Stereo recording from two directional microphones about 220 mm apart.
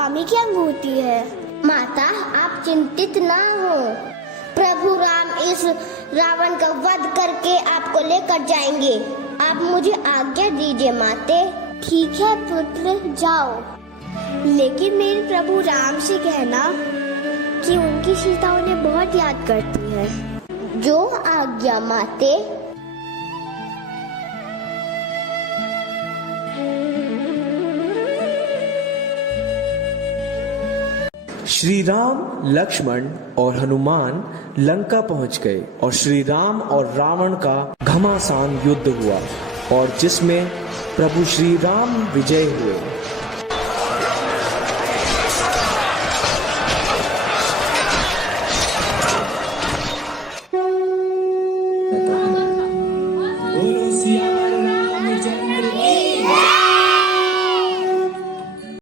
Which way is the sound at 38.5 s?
Centre (ahead or behind).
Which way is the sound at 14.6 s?
35° right (ahead or behind).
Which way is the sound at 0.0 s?
25° right (ahead or behind).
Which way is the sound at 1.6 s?
40° right (ahead or behind).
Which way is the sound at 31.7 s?
35° right (ahead or behind).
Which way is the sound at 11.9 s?
20° right (ahead or behind).